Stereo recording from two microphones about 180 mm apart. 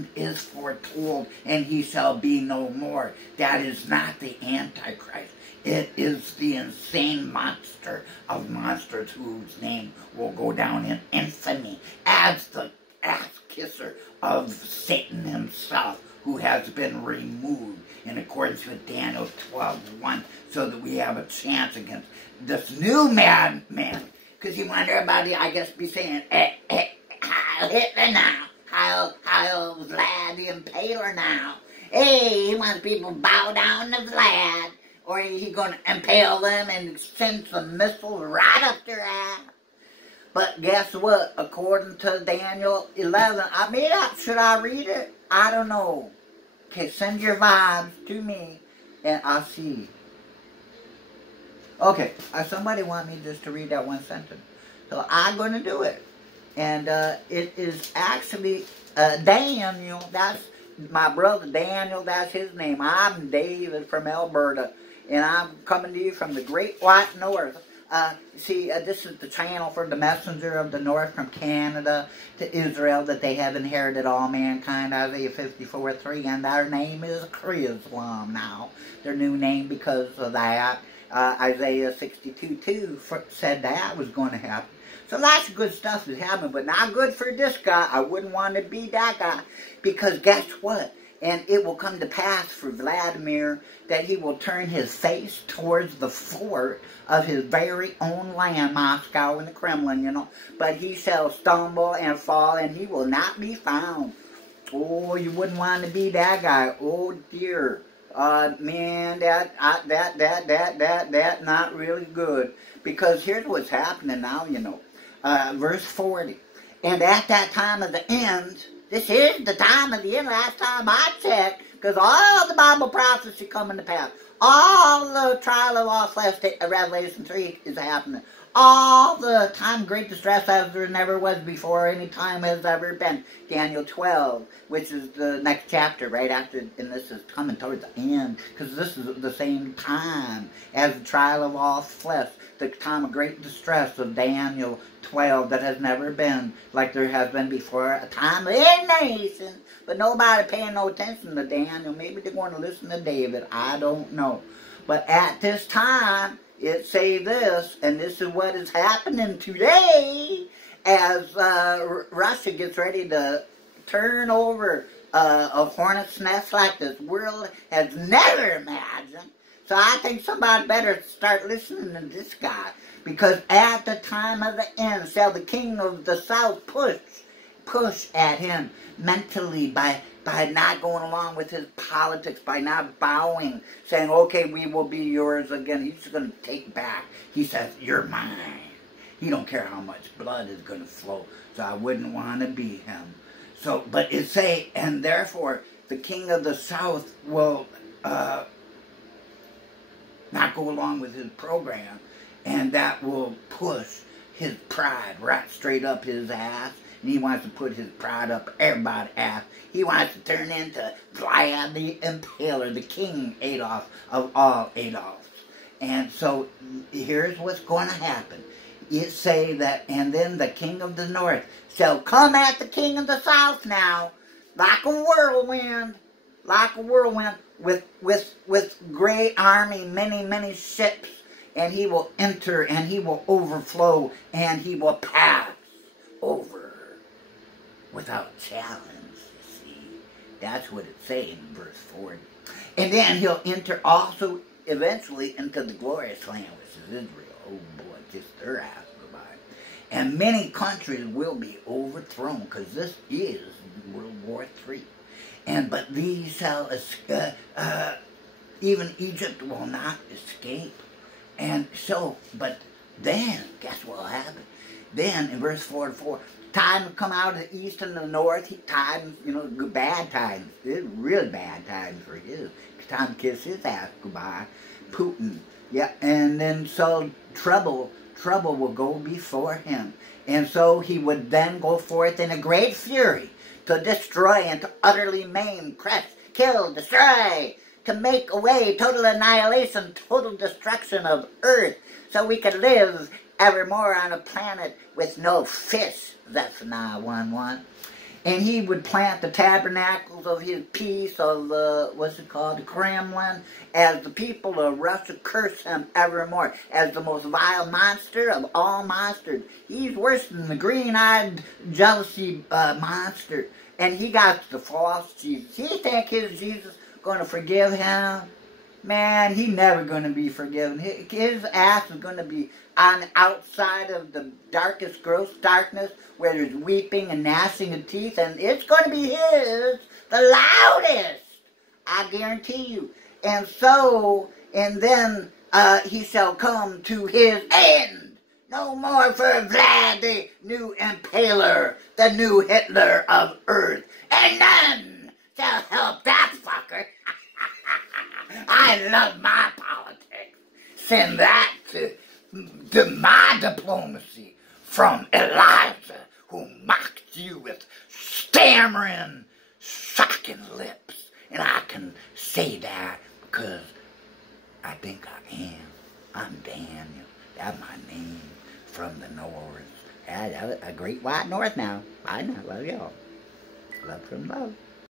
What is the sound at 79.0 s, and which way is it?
Speech, 15° left (ahead or behind).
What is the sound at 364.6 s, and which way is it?
Speech, 10° left (ahead or behind).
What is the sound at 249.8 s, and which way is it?
Speech, 15° left (ahead or behind).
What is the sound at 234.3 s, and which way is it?
Speech, 15° left (ahead or behind).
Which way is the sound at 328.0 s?
15° left (ahead or behind).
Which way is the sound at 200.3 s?
15° left (ahead or behind).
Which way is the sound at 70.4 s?
15° left (ahead or behind).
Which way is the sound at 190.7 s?
15° left (ahead or behind).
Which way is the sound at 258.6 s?
15° left (ahead or behind).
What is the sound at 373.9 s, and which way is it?
Speech, 10° left (ahead or behind).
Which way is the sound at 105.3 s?
15° left (ahead or behind).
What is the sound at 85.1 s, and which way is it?
Speech, 10° left (ahead or behind).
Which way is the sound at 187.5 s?
15° left (ahead or behind).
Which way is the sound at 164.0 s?
15° left (ahead or behind).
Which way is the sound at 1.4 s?
10° left (ahead or behind).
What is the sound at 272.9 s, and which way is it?
Speech, 15° left (ahead or behind).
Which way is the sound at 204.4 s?
15° left (ahead or behind).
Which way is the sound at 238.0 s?
15° left (ahead or behind).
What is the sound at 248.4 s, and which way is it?
Speech, 15° left (ahead or behind).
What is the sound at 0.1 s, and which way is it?
Speech, 10° left (ahead or behind).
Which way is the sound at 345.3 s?
15° left (ahead or behind).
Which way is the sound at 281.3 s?
15° left (ahead or behind).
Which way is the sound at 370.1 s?
10° left (ahead or behind).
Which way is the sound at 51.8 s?
10° left (ahead or behind).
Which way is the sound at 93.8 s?
15° left (ahead or behind).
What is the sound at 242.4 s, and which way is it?
Speech, 15° left (ahead or behind).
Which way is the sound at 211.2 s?
15° left (ahead or behind).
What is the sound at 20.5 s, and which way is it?
Speech, 15° left (ahead or behind).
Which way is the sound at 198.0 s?
15° left (ahead or behind).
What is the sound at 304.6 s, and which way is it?
Speech, 15° left (ahead or behind).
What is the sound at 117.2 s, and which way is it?
Speech, 15° left (ahead or behind).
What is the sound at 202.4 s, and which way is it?
Speech, 15° left (ahead or behind).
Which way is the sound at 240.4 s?
15° left (ahead or behind).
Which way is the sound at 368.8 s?
5° left (ahead or behind).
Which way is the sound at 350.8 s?
10° left (ahead or behind).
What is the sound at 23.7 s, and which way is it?
Speech, 15° left (ahead or behind).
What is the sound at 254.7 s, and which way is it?
Speech, 15° left (ahead or behind).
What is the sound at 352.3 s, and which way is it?
Speech, 10° left (ahead or behind).